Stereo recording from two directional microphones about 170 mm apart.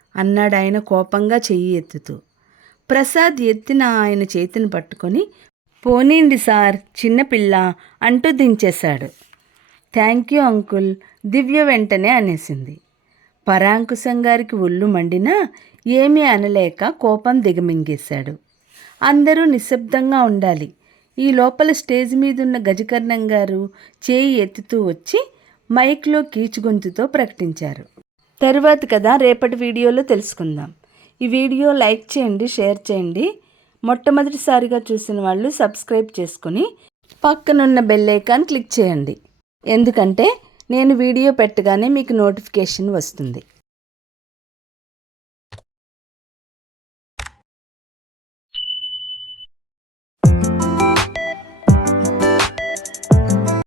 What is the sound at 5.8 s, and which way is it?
A woman's voice, 20° right (ahead or behind).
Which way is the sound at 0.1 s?
45° right (ahead or behind).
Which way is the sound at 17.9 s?
25° right (ahead or behind).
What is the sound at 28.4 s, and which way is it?
A woman's voice, 10° right (ahead or behind).